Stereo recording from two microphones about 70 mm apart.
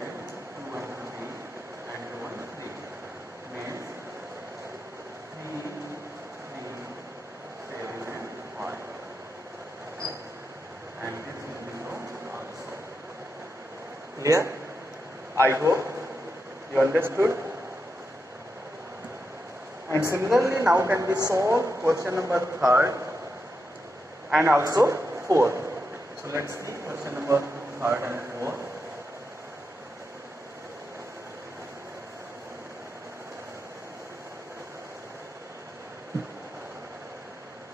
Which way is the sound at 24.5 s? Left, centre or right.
Right.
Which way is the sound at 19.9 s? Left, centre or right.
Right.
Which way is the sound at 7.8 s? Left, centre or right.
Right.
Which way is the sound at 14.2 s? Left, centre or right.
Right.